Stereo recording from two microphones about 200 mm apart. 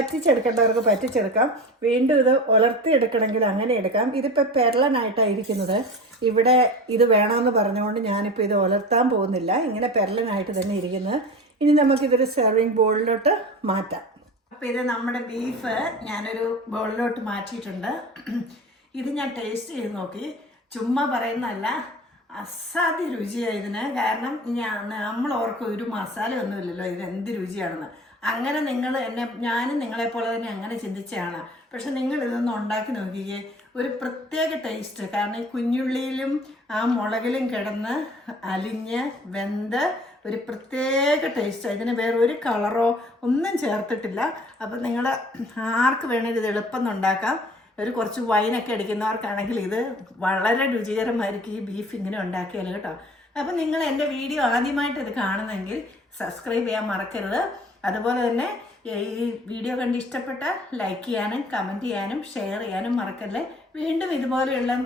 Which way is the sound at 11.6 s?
30° right (ahead or behind).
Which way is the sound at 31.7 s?
5° left (ahead or behind).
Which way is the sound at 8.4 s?
55° right (ahead or behind).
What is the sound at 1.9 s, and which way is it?
Speech, 25° right (ahead or behind).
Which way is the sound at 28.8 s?
Centre (ahead or behind).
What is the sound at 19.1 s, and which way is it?
A woman's voice, centre (ahead or behind).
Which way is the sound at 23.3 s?
Centre (ahead or behind).